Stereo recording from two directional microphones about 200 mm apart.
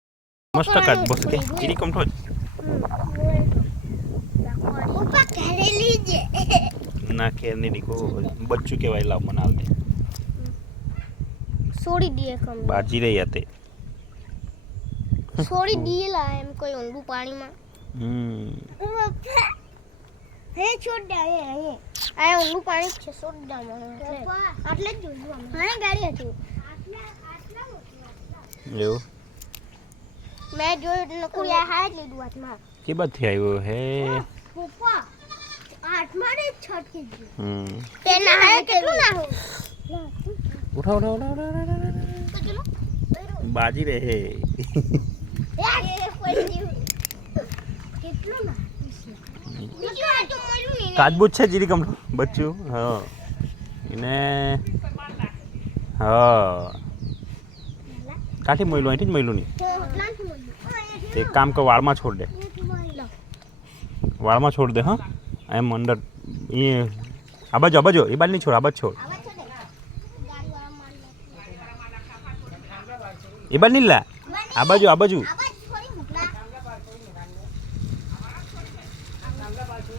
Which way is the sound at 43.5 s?
10° right (ahead or behind).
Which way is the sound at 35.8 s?
40° right (ahead or behind).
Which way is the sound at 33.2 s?
40° right (ahead or behind).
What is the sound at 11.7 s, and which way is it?
Speech, 15° right (ahead or behind).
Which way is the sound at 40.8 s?
15° right (ahead or behind).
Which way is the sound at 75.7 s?
45° right (ahead or behind).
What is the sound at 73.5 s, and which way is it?
Speech, 15° right (ahead or behind).